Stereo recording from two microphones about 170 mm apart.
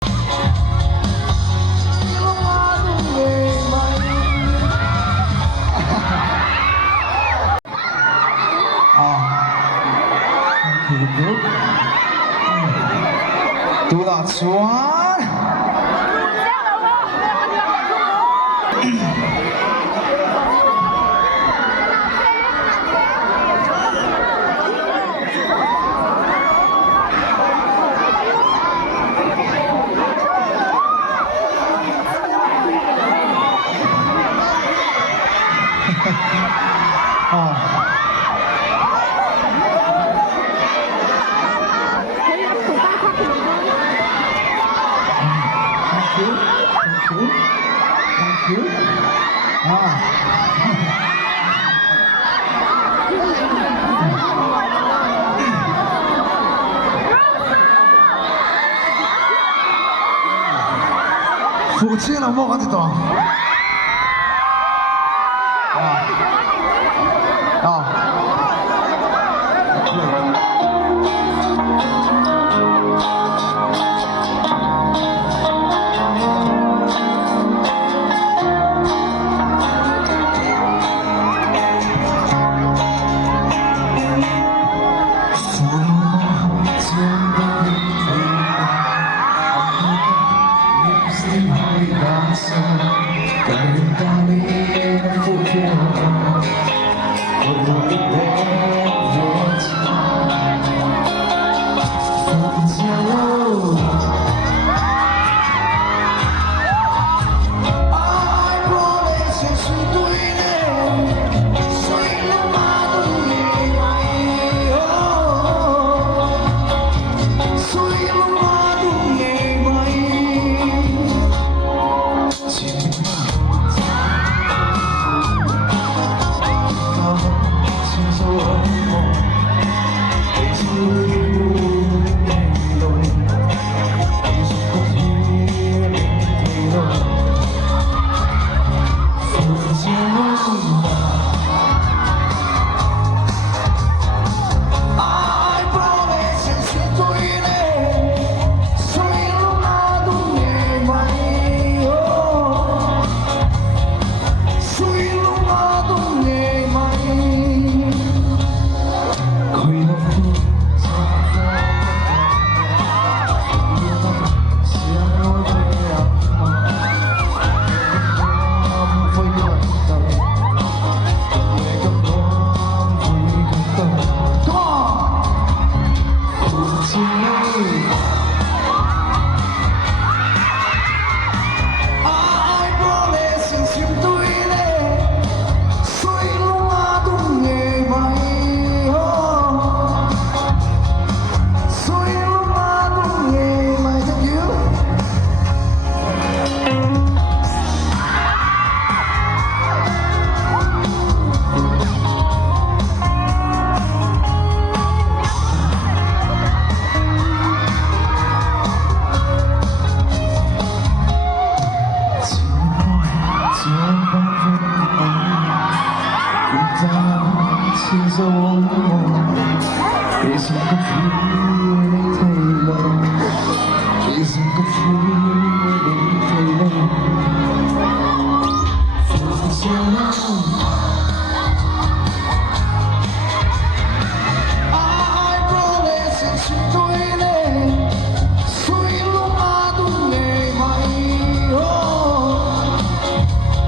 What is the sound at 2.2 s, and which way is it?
Music, 25° right (ahead or behind).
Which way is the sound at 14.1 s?
35° right (ahead or behind).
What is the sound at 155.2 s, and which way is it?
Music, 35° right (ahead or behind).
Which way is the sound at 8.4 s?
40° right (ahead or behind).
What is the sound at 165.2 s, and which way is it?
Music, 30° right (ahead or behind).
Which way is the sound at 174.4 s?
30° right (ahead or behind).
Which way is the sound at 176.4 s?
30° right (ahead or behind).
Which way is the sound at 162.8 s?
35° right (ahead or behind).